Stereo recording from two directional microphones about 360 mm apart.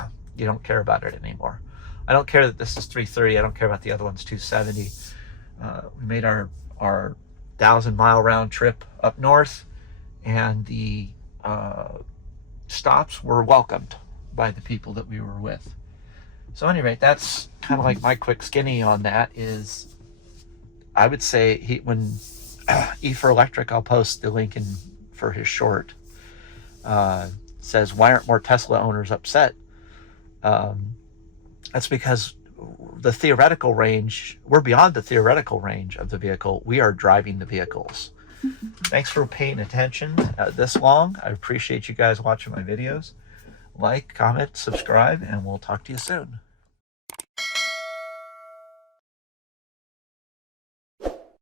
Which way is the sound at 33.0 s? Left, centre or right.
Left.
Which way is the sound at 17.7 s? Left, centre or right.
Left.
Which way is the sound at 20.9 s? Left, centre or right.
Left.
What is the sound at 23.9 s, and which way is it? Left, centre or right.
Speech, left.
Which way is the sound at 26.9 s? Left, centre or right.
Centre.